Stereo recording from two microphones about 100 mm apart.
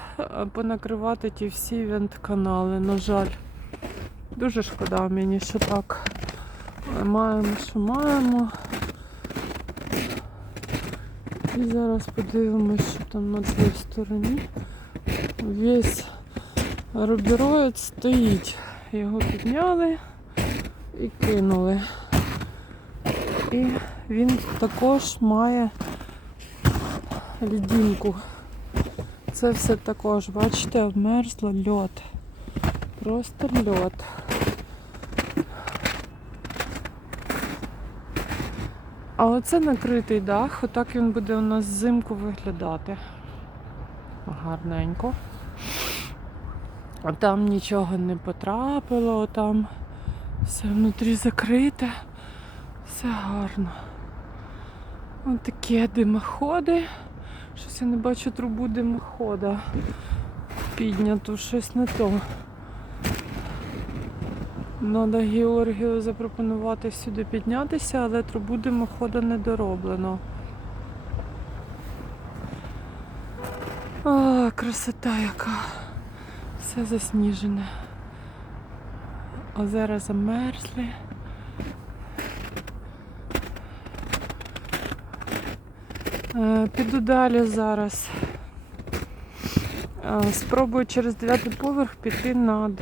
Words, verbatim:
понакривати ті всі вент-канали, на жаль. Дуже шкода мені, що так. Але маємо, що маємо. І зараз подивимося, що там на тій стороні. Весь рубероїд стоїть. Його підняли і кинули. І він також має льдинку. Це все також, бачите, обмерзло, льод. Просто льод. А оце накритий дах, отак він буде у нас взимку виглядати. Гарненько. А там нічого не потрапило, там все внутрі закрите, все гарно. Ось такі димоходи. Щось я не бачу трубу димохода підняту, щось не то. Надо Георгію запропонувати сюди піднятися, але трубу димохода не дороблено. А, красота яка. Все засніжене. Озера замерзли. Піду далі зараз. Спробую через дев'ятий поверх піти на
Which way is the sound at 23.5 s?
15° left (ahead or behind).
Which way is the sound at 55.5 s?
Centre (ahead or behind).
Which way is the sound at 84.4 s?
90° right.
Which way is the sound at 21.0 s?
40° left (ahead or behind).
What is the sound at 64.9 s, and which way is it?
Speech, 10° left (ahead or behind).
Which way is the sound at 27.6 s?
65° right (ahead or behind).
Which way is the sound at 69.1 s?
15° right (ahead or behind).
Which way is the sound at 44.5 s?
15° right (ahead or behind).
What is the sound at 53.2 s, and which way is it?
Speech, 5° left (ahead or behind).